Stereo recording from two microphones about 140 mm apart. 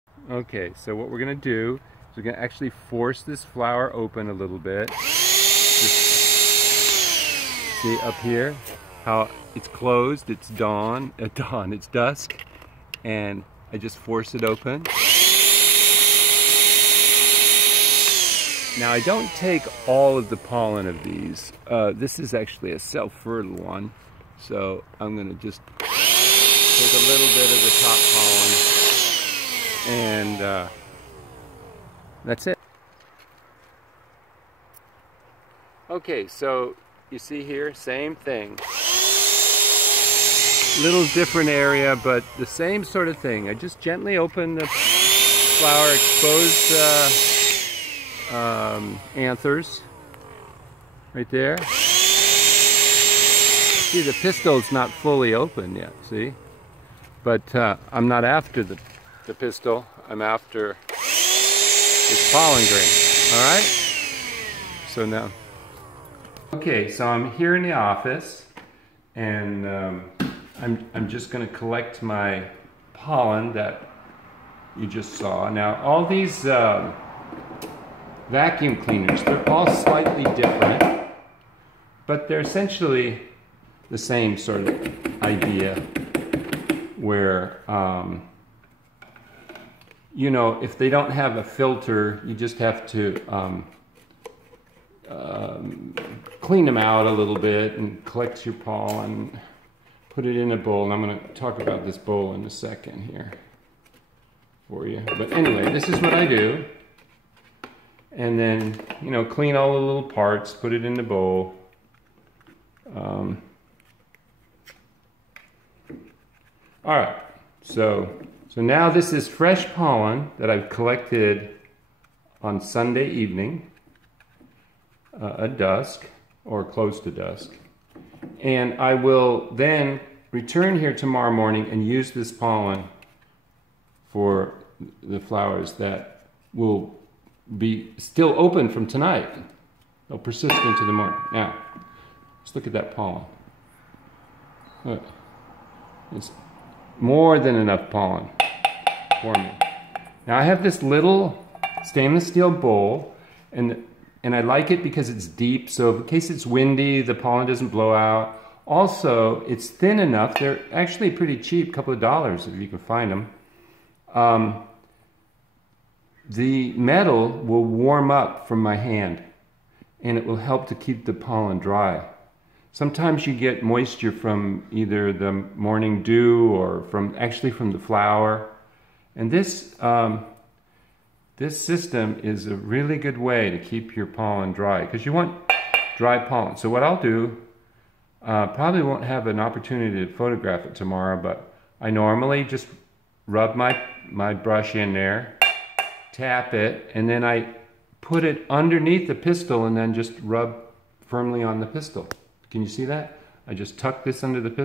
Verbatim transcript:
Okay, so what we're going to do is we're going to actually force this flower open a little bit. Just see up here how it's closed, it's dawn, uh, dawn, it's dusk, and I just force it open. Now I don't take all of the pollen of these. Uh, this is actually a self-fertile one, so I'm going to just take a little bit of the top pollen, and uh, that's it. Okay, so you see here, same thing. Little different area, but the same sort of thing. I just gently open the flower, expose uh, Um, anthers right there. See, the pistil's not fully open yet, see? But uh, I'm not after the, the pistil, I'm after this pollen grain, alright? So now, okay, so I'm here in the office, and um, I'm, I'm just going to collect my pollen that you just saw. Now, all these uh, vacuum cleaners, they're all slightly different, but they're essentially the same sort of idea where, um, you know, if they don't have a filter, you just have to um, um, clean them out a little bit and collect your pollen, put it in a bowl, and I'm going to talk about this bowl in a second here for you. But anyway, this is what I do. And then, you know, clean all the little parts, put it in the bowl. Um, all right, so, so now this is fresh pollen that I've collected on Sunday evening, uh, at dusk, or close to dusk. And I will then return here tomorrow morning and use this pollen for the flowers that will be still open from tonight. They'll persist into the morning. Now, let's look at that pollen. Look, it's more than enough pollen for me. Now I have this little stainless steel bowl, and and I like it because it's deep, so in case it's windy, the pollen doesn't blow out. Also, it's thin enough. They're actually pretty cheap, a couple of dollars if you can find them. Um, The metal will warm up from my hand, and it will help to keep the pollen dry. Sometimes you get moisture from either the morning dew or from actually from the flower. And this, um, this system is a really good way to keep your pollen dry, because you want dry pollen. So what I'll do, uh, probably won't have an opportunity to photograph it tomorrow, but I normally just rub my, my brush in there, tap it, and then I put it underneath the pistil and then just rub firmly on the pistil. Can you see that? I just tuck this under the pistil.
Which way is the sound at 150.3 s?
15° right (ahead or behind).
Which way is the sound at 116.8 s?
20° right (ahead or behind).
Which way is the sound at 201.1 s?
15° right (ahead or behind).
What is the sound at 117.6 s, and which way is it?
A man's voice, 20° right (ahead or behind).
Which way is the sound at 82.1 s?
15° right (ahead or behind).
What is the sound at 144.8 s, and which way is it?
Speech, 40° right (ahead or behind).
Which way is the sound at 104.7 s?
35° right (ahead or behind).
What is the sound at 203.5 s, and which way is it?
Speech, 10° right (ahead or behind).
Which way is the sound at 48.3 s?
15° left (ahead or behind).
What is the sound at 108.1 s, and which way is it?
Speech, 25° right (ahead or behind).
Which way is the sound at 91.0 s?
20° right (ahead or behind).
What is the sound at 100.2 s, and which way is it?
Speech, 40° right (ahead or behind).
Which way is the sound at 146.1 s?
40° right (ahead or behind).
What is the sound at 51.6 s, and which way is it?
Drill, 45° right (ahead or behind).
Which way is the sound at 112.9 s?
10° right (ahead or behind).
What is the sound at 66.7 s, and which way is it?
Speech, 10° left (ahead or behind).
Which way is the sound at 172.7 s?
15° right (ahead or behind).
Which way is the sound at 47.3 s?
50° right (ahead or behind).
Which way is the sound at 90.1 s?
15° right (ahead or behind).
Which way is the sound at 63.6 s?
55° right (ahead or behind).